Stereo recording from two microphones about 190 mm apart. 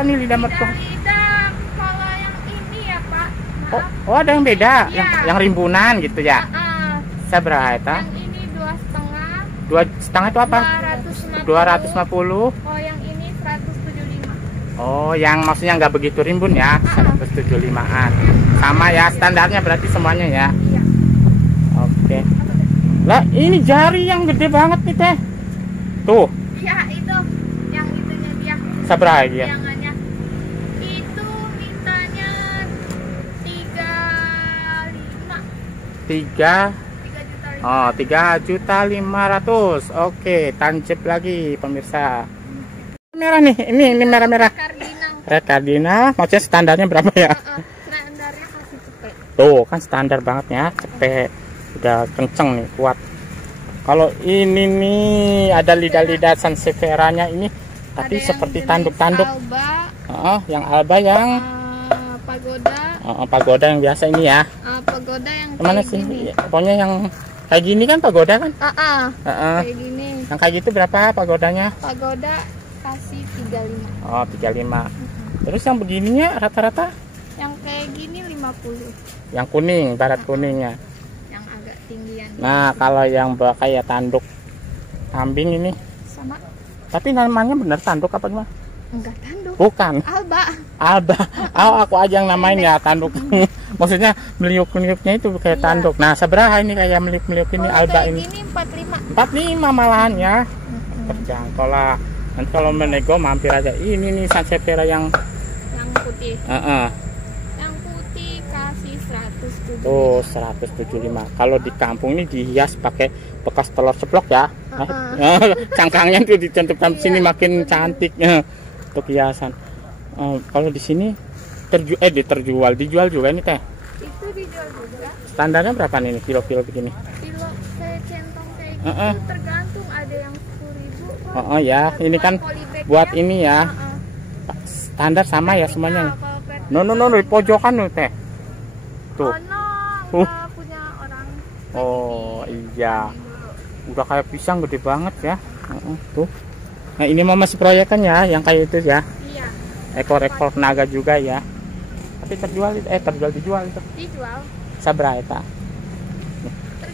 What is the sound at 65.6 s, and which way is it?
Speech, 30° right (ahead or behind).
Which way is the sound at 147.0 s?
35° right (ahead or behind).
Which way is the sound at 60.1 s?
30° right (ahead or behind).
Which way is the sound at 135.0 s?
25° right (ahead or behind).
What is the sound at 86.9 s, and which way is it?
Speech, 20° right (ahead or behind).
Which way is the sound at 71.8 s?
35° left (ahead or behind).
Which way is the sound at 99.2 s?
35° right (ahead or behind).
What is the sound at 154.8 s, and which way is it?
Speech, 20° right (ahead or behind).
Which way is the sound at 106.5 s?
35° right (ahead or behind).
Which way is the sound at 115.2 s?
35° right (ahead or behind).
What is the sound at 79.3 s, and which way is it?
Speech, 25° right (ahead or behind).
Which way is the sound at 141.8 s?
Centre (ahead or behind).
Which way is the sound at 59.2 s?
35° left (ahead or behind).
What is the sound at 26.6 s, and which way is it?
Vehicle, 75° right (ahead or behind).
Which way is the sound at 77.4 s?
35° left (ahead or behind).